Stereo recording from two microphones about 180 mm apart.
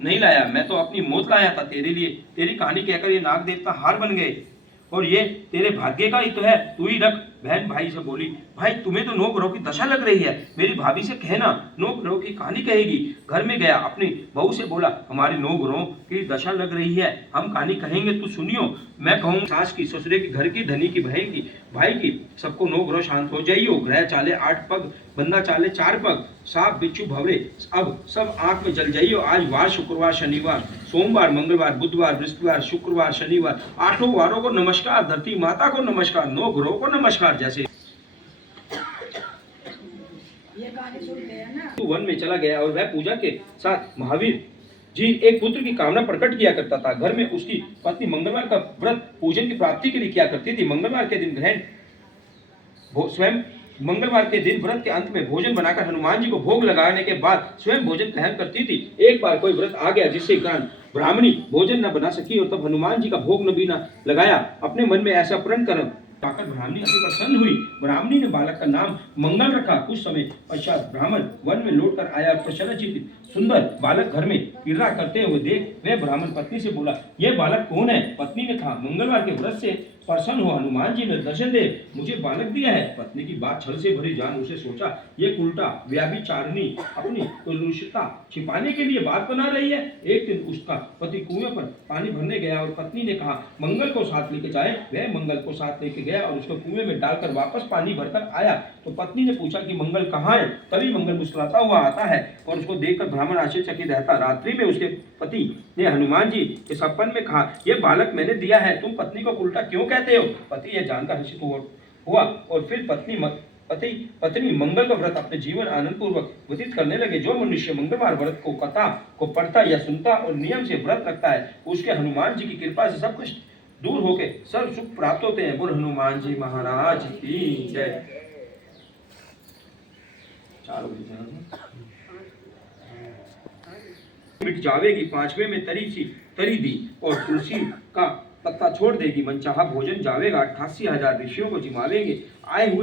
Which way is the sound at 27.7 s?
45° right (ahead or behind).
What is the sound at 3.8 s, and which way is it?
A man's voice, 15° left (ahead or behind).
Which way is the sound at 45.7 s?
Centre (ahead or behind).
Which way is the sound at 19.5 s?
50° right (ahead or behind).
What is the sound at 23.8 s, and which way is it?
A man's voice, 50° right (ahead or behind).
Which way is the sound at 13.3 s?
25° right (ahead or behind).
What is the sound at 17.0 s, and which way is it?
A man's voice, 10° right (ahead or behind).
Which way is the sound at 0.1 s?
35° left (ahead or behind).